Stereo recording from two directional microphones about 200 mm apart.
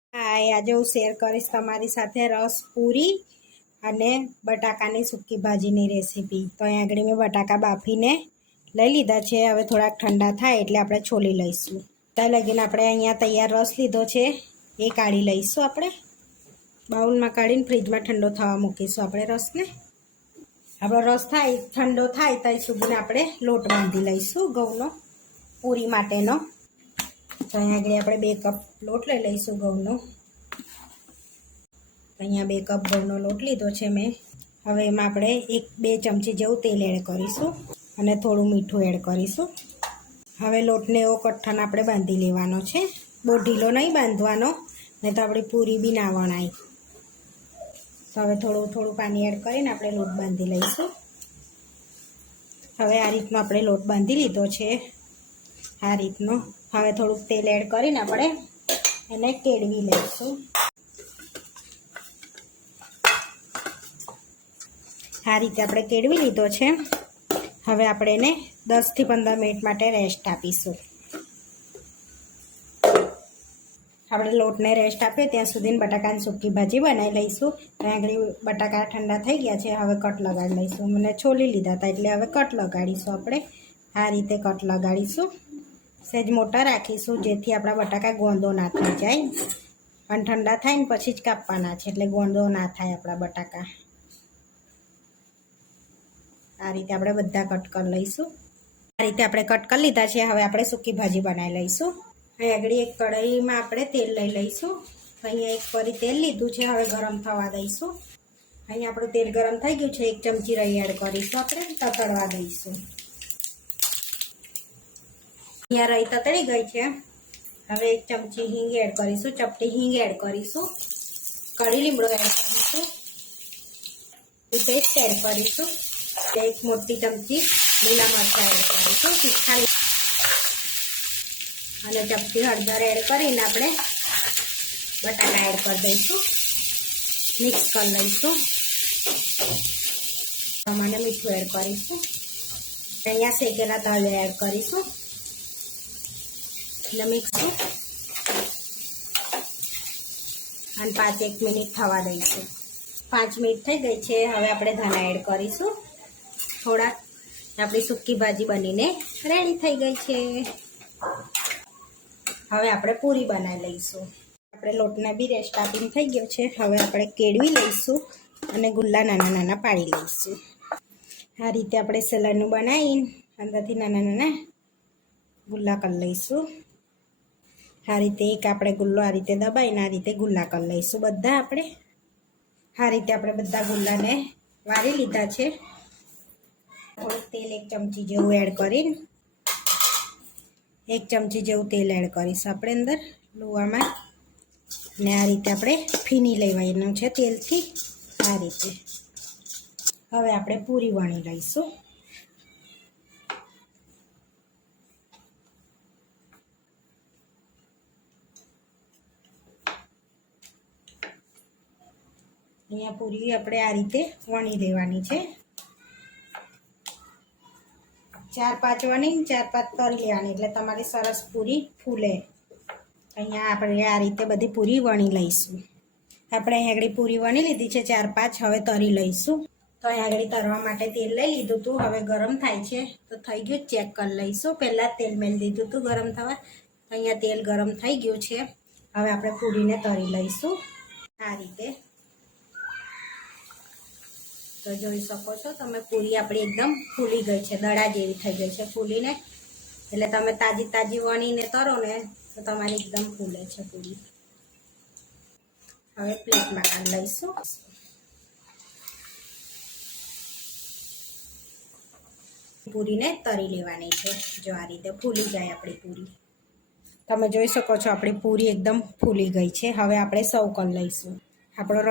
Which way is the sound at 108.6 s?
30° left (ahead or behind).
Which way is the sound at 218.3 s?
50° left (ahead or behind).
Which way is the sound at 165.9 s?
55° left (ahead or behind).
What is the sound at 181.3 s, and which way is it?
Speech, 60° left (ahead or behind).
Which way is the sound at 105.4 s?
40° left (ahead or behind).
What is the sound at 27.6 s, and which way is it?
A woman's voice, 55° left (ahead or behind).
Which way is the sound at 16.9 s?
50° left (ahead or behind).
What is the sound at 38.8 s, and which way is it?
A woman's voice, 45° left (ahead or behind).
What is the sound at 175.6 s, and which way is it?
A woman's voice, 55° left (ahead or behind).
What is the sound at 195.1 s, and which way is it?
Speech, 55° left (ahead or behind).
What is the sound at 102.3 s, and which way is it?
Speech, 40° left (ahead or behind).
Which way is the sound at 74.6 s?
55° left (ahead or behind).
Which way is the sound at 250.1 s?
50° left (ahead or behind).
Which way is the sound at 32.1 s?
60° left (ahead or behind).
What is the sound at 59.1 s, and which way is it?
Speech, 50° left (ahead or behind).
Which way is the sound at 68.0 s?
50° left (ahead or behind).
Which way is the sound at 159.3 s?
40° left (ahead or behind).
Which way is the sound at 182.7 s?
55° left (ahead or behind).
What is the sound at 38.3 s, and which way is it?
Speech, 65° left (ahead or behind).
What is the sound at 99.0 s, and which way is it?
Speech, 45° left (ahead or behind).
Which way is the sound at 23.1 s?
55° left (ahead or behind).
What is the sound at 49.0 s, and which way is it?
Speech, 50° left (ahead or behind).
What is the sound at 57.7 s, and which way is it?
A woman's voice, 25° left (ahead or behind).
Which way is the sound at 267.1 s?
30° left (ahead or behind).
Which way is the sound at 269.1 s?
40° left (ahead or behind).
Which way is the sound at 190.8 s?
55° left (ahead or behind).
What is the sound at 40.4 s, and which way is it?
A woman's voice, 50° left (ahead or behind).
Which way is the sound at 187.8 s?
50° left (ahead or behind).